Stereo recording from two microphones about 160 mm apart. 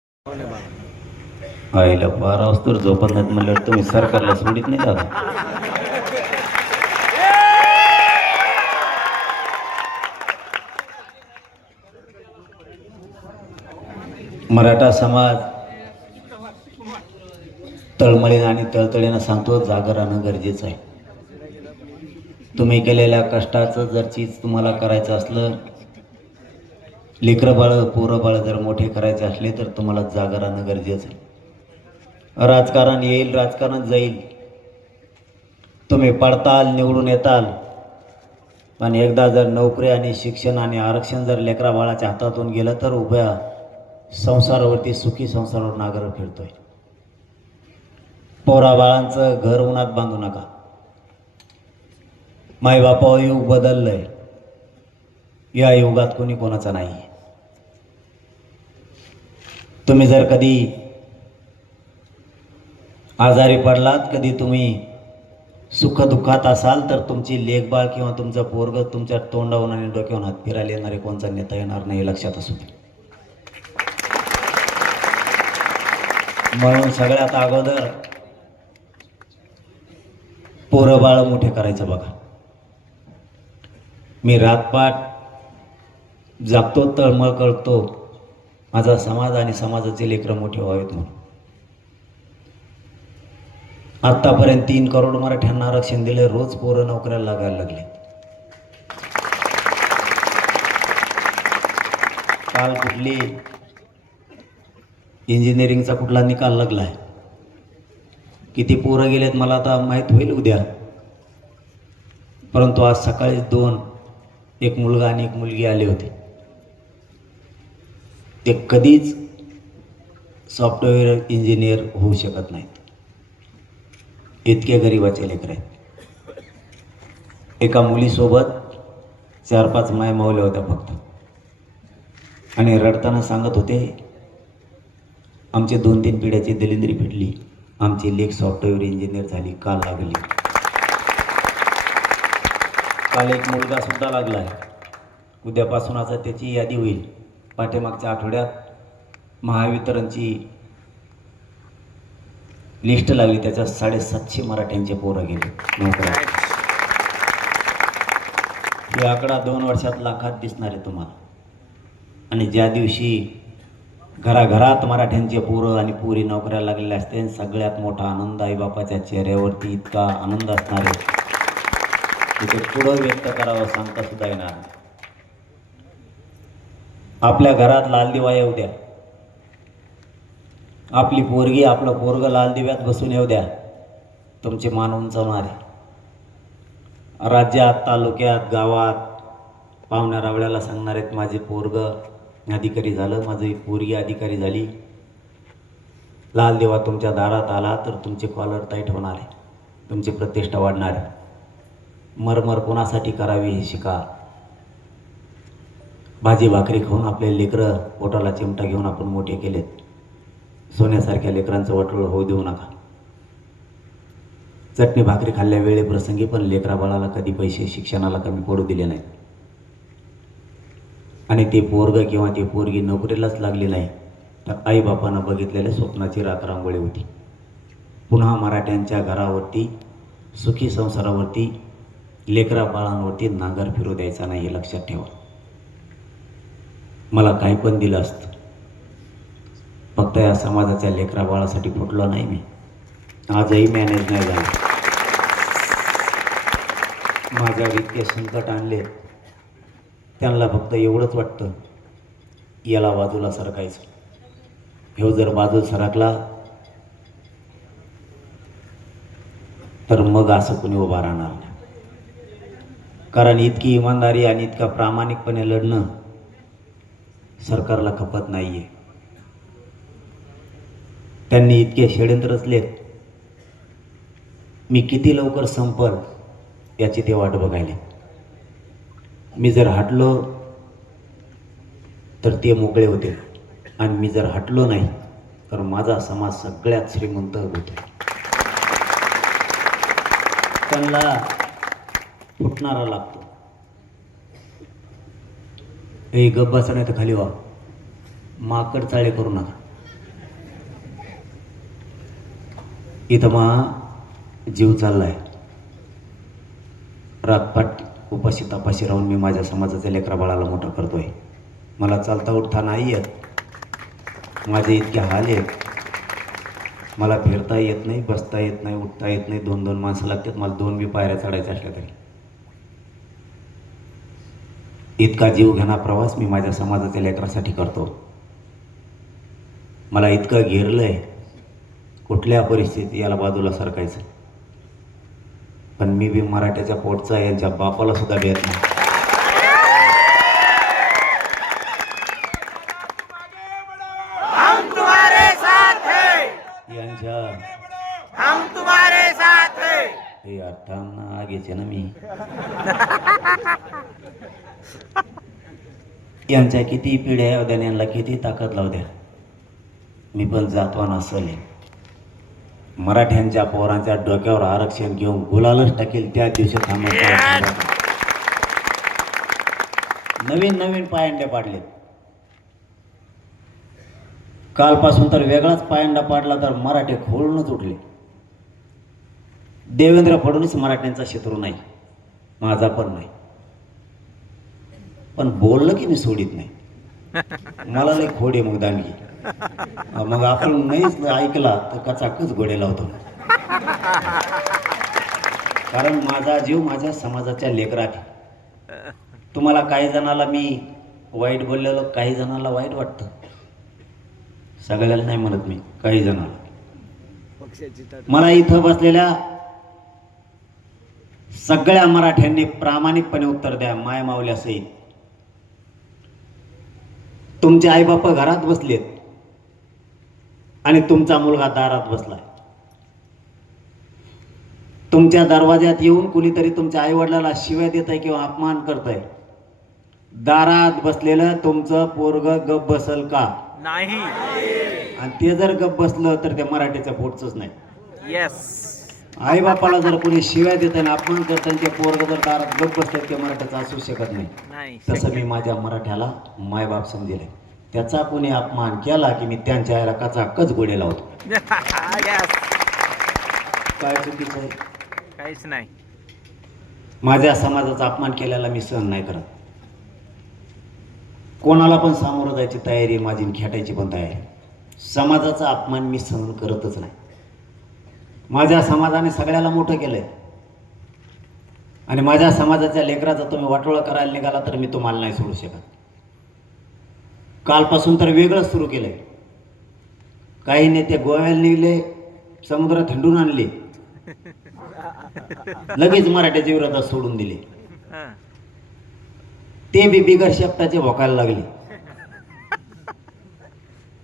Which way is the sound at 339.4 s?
20° right (ahead or behind).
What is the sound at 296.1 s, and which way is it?
Speech, 60° right (ahead or behind).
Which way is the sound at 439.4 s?
20° right (ahead or behind).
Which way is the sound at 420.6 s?
60° right (ahead or behind).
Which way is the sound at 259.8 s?
50° right (ahead or behind).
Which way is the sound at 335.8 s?
55° right (ahead or behind).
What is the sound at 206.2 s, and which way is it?
A man's voice, 50° right (ahead or behind).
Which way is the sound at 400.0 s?
60° right (ahead or behind).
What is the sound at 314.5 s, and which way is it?
A man's voice, 60° right (ahead or behind).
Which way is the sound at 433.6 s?
10° right (ahead or behind).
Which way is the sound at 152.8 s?
45° right (ahead or behind).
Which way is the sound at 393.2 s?
15° right (ahead or behind).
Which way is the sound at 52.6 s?
55° right (ahead or behind).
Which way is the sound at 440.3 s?
65° right (ahead or behind).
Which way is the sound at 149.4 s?
50° right (ahead or behind).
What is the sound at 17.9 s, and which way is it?
Speech, 55° right (ahead or behind).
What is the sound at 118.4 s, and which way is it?
A man's voice, 60° right (ahead or behind).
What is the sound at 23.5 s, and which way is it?
A man's voice, 55° right (ahead or behind).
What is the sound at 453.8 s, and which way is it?
Speech, 50° right (ahead or behind).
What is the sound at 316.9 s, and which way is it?
A man's voice, 55° right (ahead or behind).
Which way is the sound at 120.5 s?
60° right (ahead or behind).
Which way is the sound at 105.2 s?
60° right (ahead or behind).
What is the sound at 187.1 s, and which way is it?
A man's voice, 45° right (ahead or behind).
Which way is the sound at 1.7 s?
50° right (ahead or behind).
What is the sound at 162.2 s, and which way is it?
Speech, 50° right (ahead or behind).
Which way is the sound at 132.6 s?
50° right (ahead or behind).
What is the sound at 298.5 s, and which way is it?
Speech, 60° right (ahead or behind).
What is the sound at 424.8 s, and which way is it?
A man's voice, 65° right (ahead or behind).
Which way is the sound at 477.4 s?
60° right (ahead or behind).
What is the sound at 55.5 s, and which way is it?
A man's voice, 55° right (ahead or behind).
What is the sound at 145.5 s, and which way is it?
Speech, 40° right (ahead or behind).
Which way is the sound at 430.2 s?
65° right (ahead or behind).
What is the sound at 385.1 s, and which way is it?
A man's voice, 60° right (ahead or behind).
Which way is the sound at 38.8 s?
50° right (ahead or behind).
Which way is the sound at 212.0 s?
50° right (ahead or behind).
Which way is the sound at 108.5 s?
60° right (ahead or behind).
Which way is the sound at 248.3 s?
65° right (ahead or behind).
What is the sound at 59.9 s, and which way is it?
A man's voice, 55° right (ahead or behind).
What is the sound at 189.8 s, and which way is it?
A man's voice, 45° right (ahead or behind).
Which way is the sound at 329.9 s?
60° right (ahead or behind).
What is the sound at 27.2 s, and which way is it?
A man's voice, 60° right (ahead or behind).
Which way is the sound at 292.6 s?
55° right (ahead or behind).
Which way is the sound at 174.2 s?
50° right (ahead or behind).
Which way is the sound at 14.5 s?
55° right (ahead or behind).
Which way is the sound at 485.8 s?
60° right (ahead or behind).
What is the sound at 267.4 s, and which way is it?
A man's voice, 50° right (ahead or behind).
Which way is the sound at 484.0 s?
15° right (ahead or behind).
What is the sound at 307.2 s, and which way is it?
A man's voice, 60° right (ahead or behind).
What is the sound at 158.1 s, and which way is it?
Applause, 5° right (ahead or behind).